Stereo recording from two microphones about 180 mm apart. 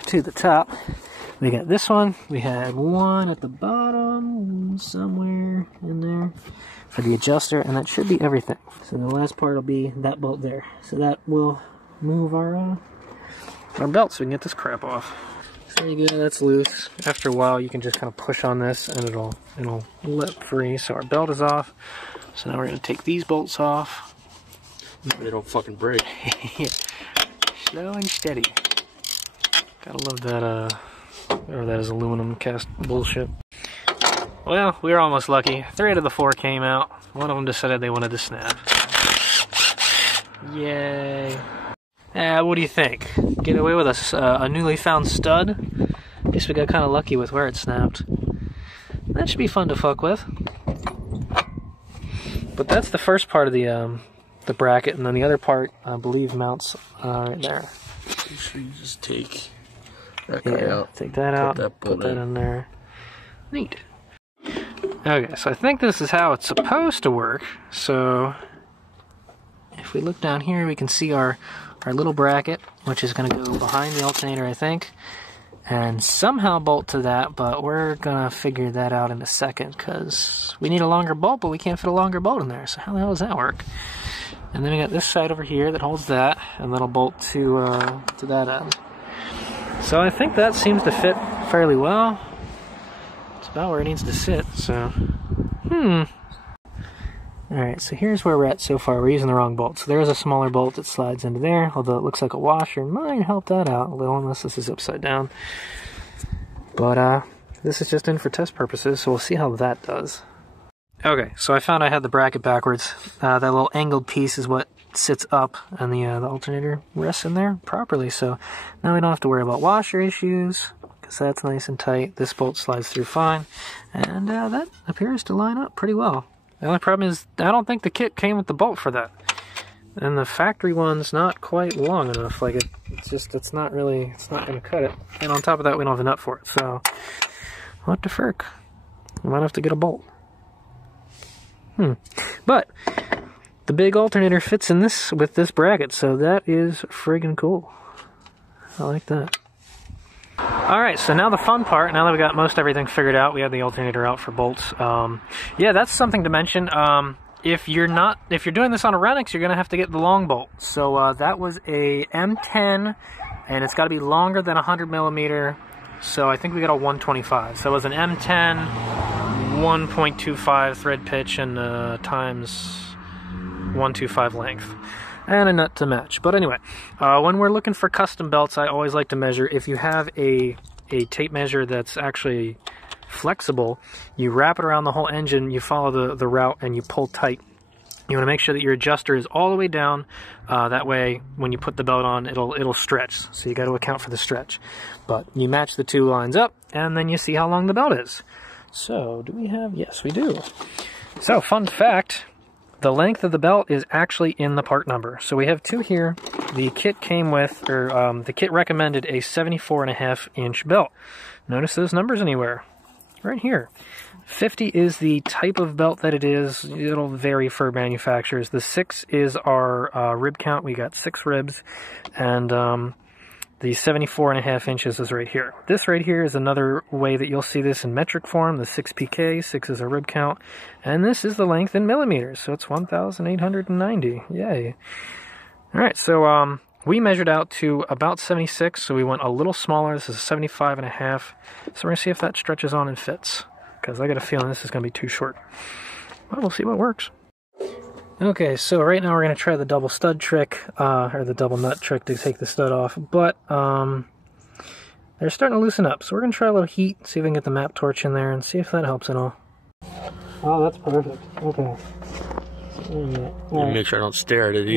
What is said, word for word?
to the top. We got this one. We had one at the bottom, somewhere in there, for the adjuster, and that should be everything. So the last part will be that bolt there. So that will move our uh, our belt so we can get this crap off. So there you go, that's loose. After a while, you can just kind of push on this, and it'll it'll let free. So our belt is off. So now we're gonna take these bolts off. They don't fucking break. Slow and steady. Gotta love that. Uh, or that is aluminum cast bullshit. Well, we were almost lucky. Three out of the four came out. One of them decided they wanted to snap. Yay. Uh, what do you think? Get away with a, uh, a newly found stud? Guess we got kind of lucky with where it snapped. That should be fun to fuck with. But that's the first part of the um, the bracket, and then the other part, I believe, mounts uh, right there. You should just take that guy yeah, out. Take that out, that put that in. in there. Neat. Okay, so I think this is how it's supposed to work. So if we look down here, we can see our, our little bracket, which is going to go behind the alternator, I think, and somehow bolt to that, but we're going to figure that out in a second, because we need a longer bolt, but we can't fit a longer bolt in there, so how the hell does that work? And then we got this side over here that holds that, and that'll bolt to, uh, to that end. So I think that seems to fit fairly well. It's about where it needs to sit, so, hmm. Alright, so here's where we're at so far. We're using the wrong bolt. So there's a smaller bolt that slides into there, although it looks like a washer might help that out a little, unless this is upside down. But uh, this is just in for test purposes, so we'll see how that does. Okay, so I found I had the bracket backwards. Uh, that little angled piece is what sits up, and the, uh, the alternator rests in there properly. So now we don't have to worry about washer issues, because that's nice and tight. This bolt slides through fine, and uh, that appears to line up pretty well. The only problem is, I don't think the kit came with the bolt for that. And the factory one's not quite long enough. Like, it, it's just, it's not really, it's not going to cut it. And on top of that, we don't have a nut for it. So, what the frick? We might have to get a bolt. Hmm. But, the big alternator fits in this, with this bracket. So that is friggin' cool. I like that. Alright, so now the fun part, now that we got most everything figured out, we have the alternator out for bolts. Um, yeah, that's something to mention. Um, if you're not, if you're doing this on a Renix, you're going to have to get the long bolt. So uh, that was a M ten, and it's got to be longer than one hundred millimeter, so I think we got a one twenty-five. So it was an M ten, one point two five thread pitch, and uh, times one twenty-five length. And a nut to match. But anyway, uh, when we're looking for custom belts, I always like to measure. If you have a, a tape measure that's actually flexible, you wrap it around the whole engine, you follow the, the route, and you pull tight. You want to make sure that your adjuster is all the way down. Uh, that way, when you put the belt on, it'll it'll stretch. So you got to account for the stretch. But you match the two lines up, and then you see how long the belt is. So, do we have... Yes, we do. So, fun fact... The length of the belt is actually in the part number. So we have two here. The kit came with, or um, the kit recommended a seventy-four and a half inch belt. Notice those numbers anywhere. Right here. fifty is the type of belt that it is. It'll vary for manufacturers. The six is our uh, rib count. We got six ribs. And um, the seventy-four and a half inches is right here. This right here is another way that you'll see this in metric form. The six P K, six is a rib count. And this is the length in millimeters, so it's one thousand eight hundred ninety. Yay. Alright, so um, we measured out to about seventy-six, so we went a little smaller. This is seventy-five and a half. So we're going to see if that stretches on and fits, because I got a feeling this is going to be too short. Well, we'll see what works. Okay, so right now we're going to try the double stud trick, uh, or the double nut trick to take the stud off, but um, they're starting to loosen up. So we're going to try a little heat, see if we can get the map torch in there, and see if that helps at all. Oh, that's perfect. Okay. So, yeah. Right. Make sure I don't stare at it either.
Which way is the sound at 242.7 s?
10° left (ahead or behind).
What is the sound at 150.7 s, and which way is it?
Speech, 5° left (ahead or behind).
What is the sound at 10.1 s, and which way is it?
Speech, 65° right (ahead or behind).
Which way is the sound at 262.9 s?
10° right (ahead or behind).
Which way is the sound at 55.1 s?
15° left (ahead or behind).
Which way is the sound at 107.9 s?
10° left (ahead or behind).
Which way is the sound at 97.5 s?
10° right (ahead or behind).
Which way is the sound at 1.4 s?
10° left (ahead or behind).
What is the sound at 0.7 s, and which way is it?
Speech, 25° left (ahead or behind).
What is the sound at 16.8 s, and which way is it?
Speech, 5° right (ahead or behind).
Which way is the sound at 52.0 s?
Centre (ahead or behind).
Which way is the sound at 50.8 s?
Centre (ahead or behind).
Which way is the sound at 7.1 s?
25° left (ahead or behind).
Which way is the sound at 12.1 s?
50° right (ahead or behind).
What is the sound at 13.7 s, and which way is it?
Speech, centre (ahead or behind).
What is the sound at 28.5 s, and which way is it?
Mechanisms, 15° left (ahead or behind).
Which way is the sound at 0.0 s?
15° left (ahead or behind).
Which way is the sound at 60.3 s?
70° left (ahead or behind).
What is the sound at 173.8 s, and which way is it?
Speech, centre (ahead or behind).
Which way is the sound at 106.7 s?
15° left (ahead or behind).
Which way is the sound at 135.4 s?
Centre (ahead or behind).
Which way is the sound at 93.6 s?
5° right (ahead or behind).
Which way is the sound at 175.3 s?
15° left (ahead or behind).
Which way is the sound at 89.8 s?
5° left (ahead or behind).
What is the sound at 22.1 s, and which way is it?
Speech, centre (ahead or behind).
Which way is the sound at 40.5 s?
5° right (ahead or behind).